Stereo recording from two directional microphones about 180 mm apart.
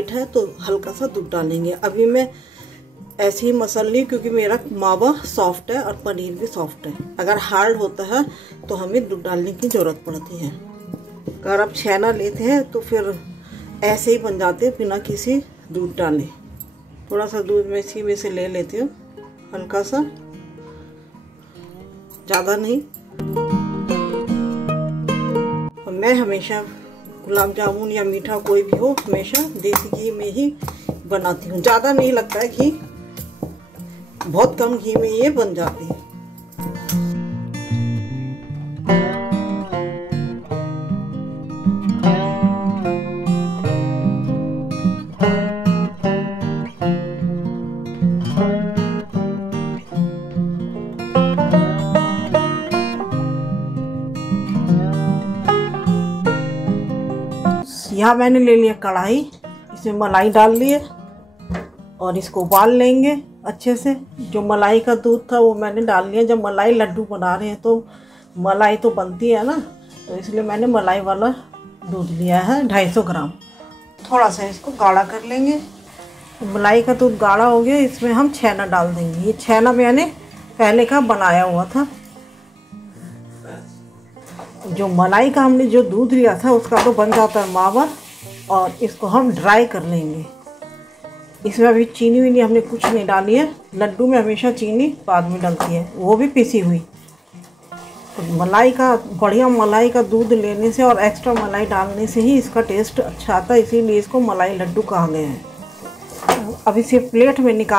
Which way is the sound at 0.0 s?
20° right (ahead or behind).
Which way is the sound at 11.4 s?
Centre (ahead or behind).